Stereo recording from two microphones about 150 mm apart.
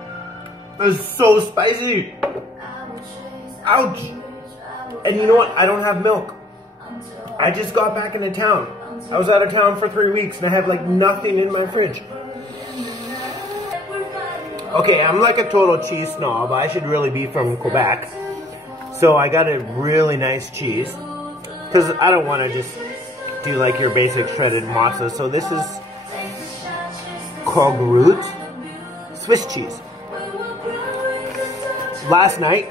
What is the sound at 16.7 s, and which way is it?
A man's voice, 20° right (ahead or behind).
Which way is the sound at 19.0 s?
20° right (ahead or behind).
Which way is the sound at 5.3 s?
30° right (ahead or behind).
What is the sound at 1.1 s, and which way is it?
Speech, 20° right (ahead or behind).